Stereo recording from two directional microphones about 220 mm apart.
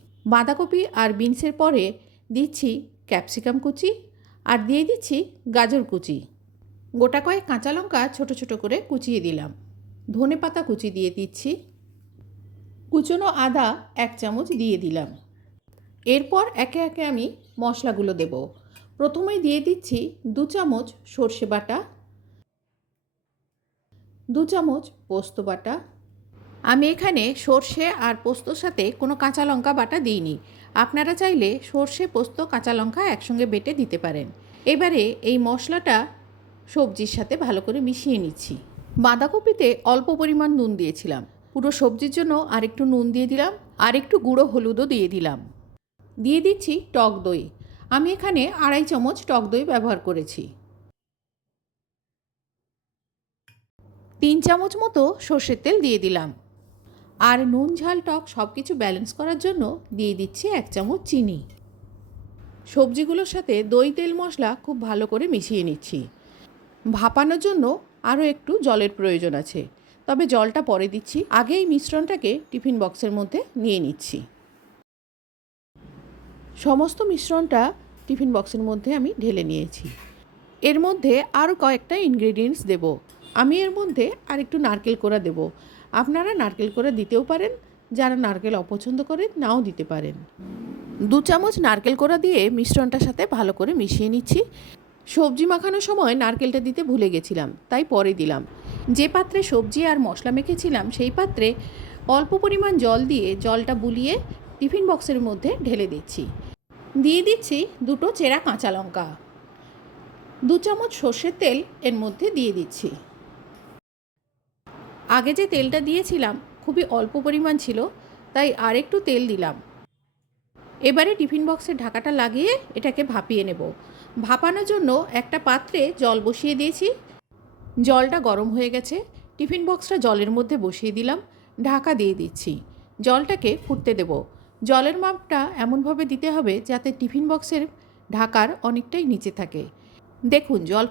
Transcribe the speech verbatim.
বাঁধাকপি আর বিনসের পরে দিচ্ছি ক্যাপসিকাম কুচি আর দিয়ে দিচ্ছি গাজর কুচি। গোটা কয়েক কাঁচা লঙ্কা ছোটো ছোটো করে কুচিয়ে দিলাম। ধনে পাতা কুচি দিয়ে দিচ্ছি। কুচনো আদা এক চামচ দিয়ে দিলাম। এরপর একে একে আমি মশলাগুলো দেব। প্রথমেই দিয়ে দিচ্ছি দু চামচ সর্ষে বাটা, দু চামচ পোস্ত বাটা। আমি এখানে সর্ষে আর পোস্তর সাথে কোনো কাঁচা লঙ্কা বাটা দিইনি। আপনারা চাইলে সর্ষে, পোস্ত, কাঁচা লঙ্কা একসঙ্গে বেটে দিতে পারেন। এবারে এই মশলাটা সবজির সাথে ভালো করে মিশিয়ে নিচ্ছি। বাঁধাকপিতে অল্প পরিমাণ নুন দিয়েছিলাম, পুরো সবজির জন্য আর একটু নুন দিয়ে দিলাম, আর একটু গুঁড়ো হলুদও দিয়ে দিলাম। দিয়ে দিচ্ছি টক দই। আমি এখানে আড়াই চামচ টক দই ব্যবহার করেছি। তিন চামচ মতো সর্ষের তেল দিয়ে দিলাম। আর নুন, ঝাল, টক সব কিছু ব্যালেন্স করার জন্য দিয়ে দিচ্ছি এক চামচ চিনি। সবজিগুলোর সাথে দই, তেল, মশলা খুব ভালো করে মিশিয়ে নিচ্ছি। ভাপানোর জন্য আরও একটু জলের প্রয়োজন আছে, তবে জলটা পরে দিচ্ছি। আগে এই মিশ্রণটাকে টিফিন বক্সের মধ্যে নিয়ে নিচ্ছি। সমস্ত মিশ্রণটা টিফিন বক্সের মধ্যে আমি ঢেলে নিয়েছি। এর মধ্যে আরও কয়েকটা ইনগ্রেডিয়েন্টস দেব। আমি এর মধ্যে আর একটু নারকেল কোড়া দেব। আপনারা নারকেল কোড়া দিতেও পারেন, যারা নারকেল অপছন্দ করেন নাও দিতে পারেন। দু চামচ নারকেল কোড়া দিয়ে মিশ্রণটার সাথে ভালো করে মিশিয়ে নিচ্ছি। সবজি মাখানোর সময় নারকেলটা দিতে ভুলে গেছিলাম, তাই পরে দিলাম। যে পাত্রে সবজি আর মশলা মেখেছিলাম সেই পাত্রে অল্প পরিমাণ জল দিয়ে জলটা বুলিয়ে টিফিন বক্সের মধ্যে ঢেলে দিচ্ছি। দিয়ে দিচ্ছি দুটো চেরা কাঁচা লঙ্কা। দু চামচ সর্ষের তেল এর মধ্যে দিয়ে দিচ্ছি। আগে যে তেলটা দিয়েছিলাম খুবই অল্প পরিমাণ ছিল, তাই আর একটু তেল দিলাম। এবারে টিফিন বক্সের ঢাকাটা লাগিয়ে এটাকে ভাপিয়ে নেব। ভাপানোর জন্য একটা পাত্রে জল বসিয়ে দিয়েছি। জলটা গরম হয়ে গেছে। টিফিন বক্সটা জলের মধ্যে বসিয়ে দিলাম। ঢাকা দিয়ে দিচ্ছি। জলটাকে ফুটতে দেব। জলের মাপটা এমনভাবে দিতে হবে যাতে টিফিন বক্সের ঢাকার অনেকটাই নিচে থাকে। দেখুন জল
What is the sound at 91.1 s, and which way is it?
A woman's voice, 50° right (ahead or behind).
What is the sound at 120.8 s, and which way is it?
A woman's voice, 45° right (ahead or behind).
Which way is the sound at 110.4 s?
35° right (ahead or behind).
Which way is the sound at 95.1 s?
35° right (ahead or behind).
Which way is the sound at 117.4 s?
40° right (ahead or behind).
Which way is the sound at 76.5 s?
35° right (ahead or behind).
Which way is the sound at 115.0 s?
45° right (ahead or behind).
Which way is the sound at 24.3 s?
30° right (ahead or behind).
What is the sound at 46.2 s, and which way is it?
A woman's voice, 35° right (ahead or behind).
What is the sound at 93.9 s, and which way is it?
A woman's voice, 50° right (ahead or behind).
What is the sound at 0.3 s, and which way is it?
Speech, 40° right (ahead or behind).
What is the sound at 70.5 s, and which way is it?
A woman's voice, 35° right (ahead or behind).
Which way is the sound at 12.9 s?
25° right (ahead or behind).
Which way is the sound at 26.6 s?
45° right (ahead or behind).